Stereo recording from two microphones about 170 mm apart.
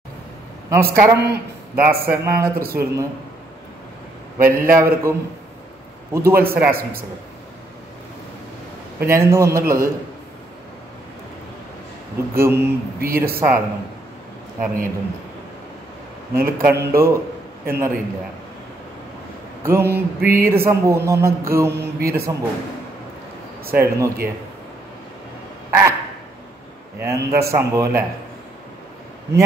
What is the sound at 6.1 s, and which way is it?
A man's voice, 15° right (ahead or behind).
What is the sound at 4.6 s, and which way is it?
A man's voice, 60° right (ahead or behind).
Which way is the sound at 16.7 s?
15° right (ahead or behind).